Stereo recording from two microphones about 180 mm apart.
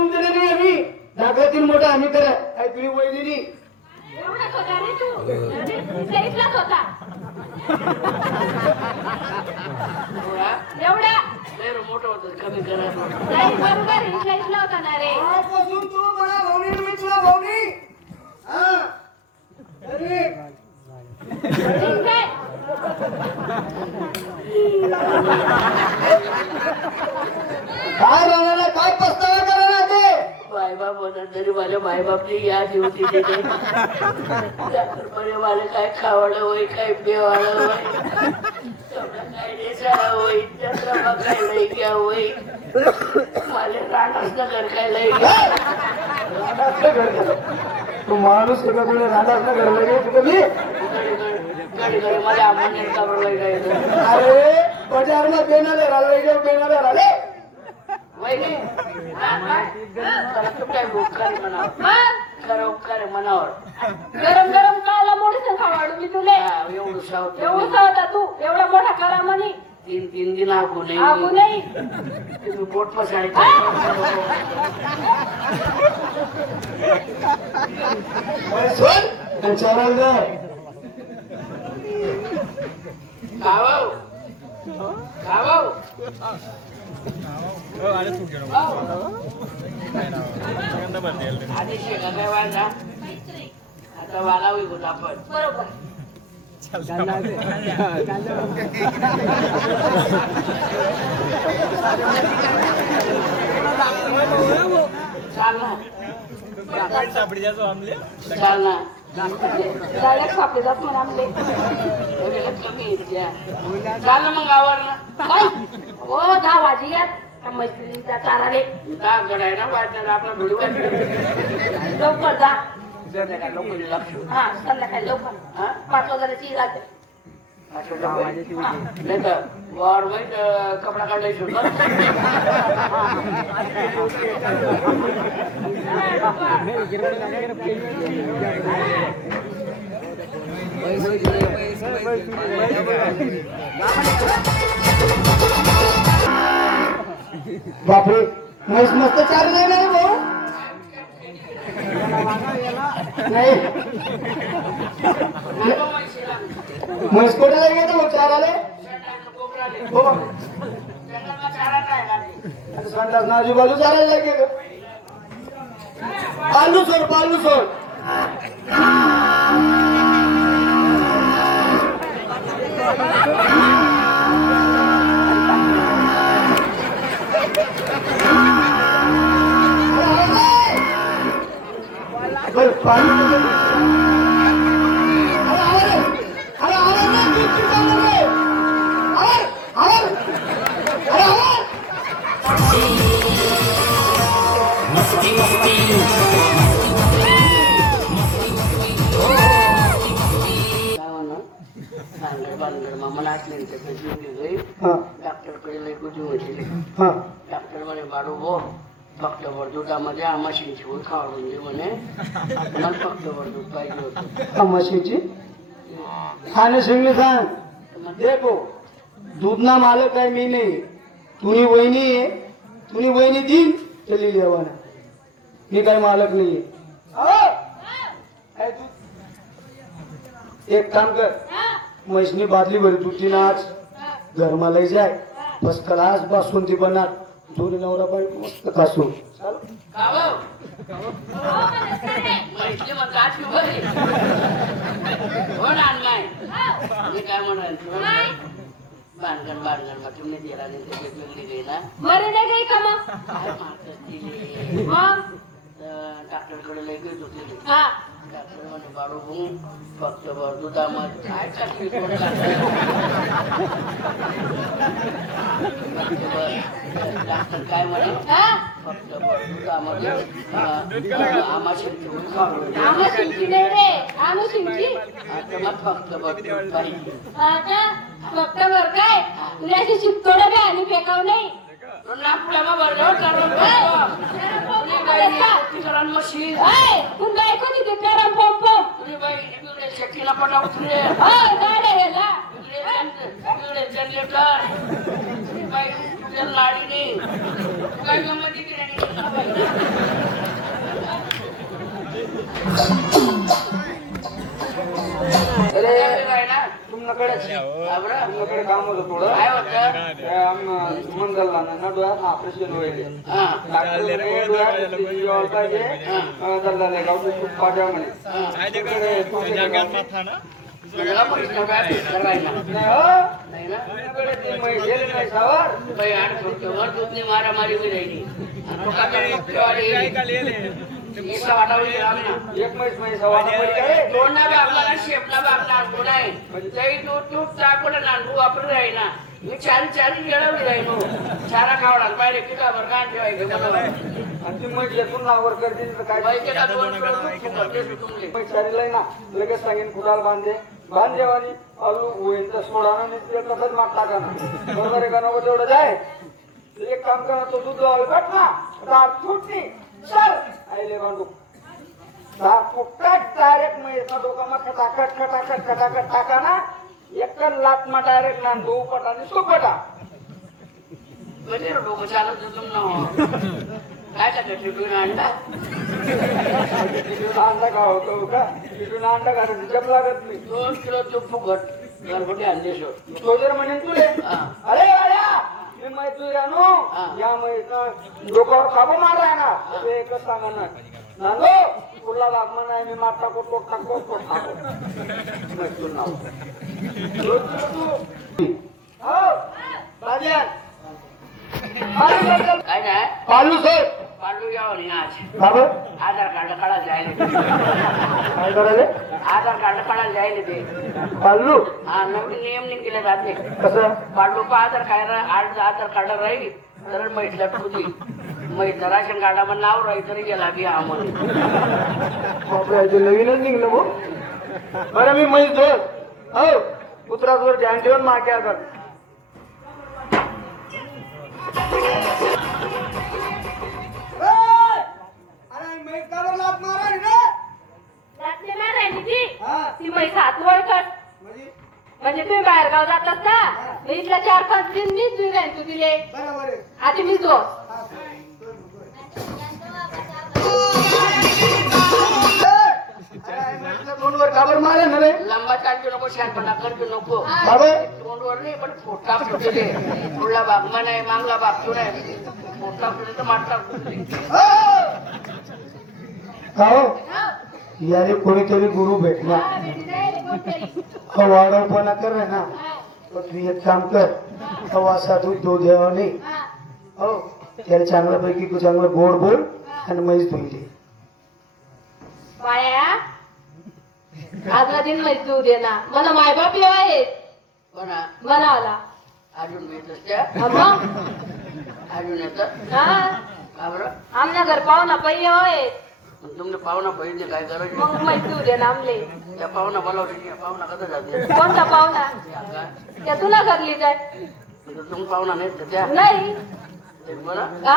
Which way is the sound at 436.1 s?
20° left (ahead or behind).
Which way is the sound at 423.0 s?
30° left (ahead or behind).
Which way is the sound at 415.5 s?
35° left (ahead or behind).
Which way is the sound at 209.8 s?
20° left (ahead or behind).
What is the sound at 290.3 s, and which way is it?
Speech, 35° left (ahead or behind).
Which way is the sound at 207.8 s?
20° left (ahead or behind).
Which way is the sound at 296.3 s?
25° left (ahead or behind).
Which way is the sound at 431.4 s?
35° left (ahead or behind).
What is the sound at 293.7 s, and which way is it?
A woman's voice, 25° left (ahead or behind).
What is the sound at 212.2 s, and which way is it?
Speech, 65° right (ahead or behind).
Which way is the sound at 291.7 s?
25° left (ahead or behind).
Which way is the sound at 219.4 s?
30° left (ahead or behind).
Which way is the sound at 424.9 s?
30° left (ahead or behind).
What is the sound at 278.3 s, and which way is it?
A woman's voice, 25° left (ahead or behind).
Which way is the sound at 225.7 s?
30° left (ahead or behind).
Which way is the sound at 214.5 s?
20° left (ahead or behind).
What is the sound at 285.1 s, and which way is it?
A woman's voice, 25° left (ahead or behind).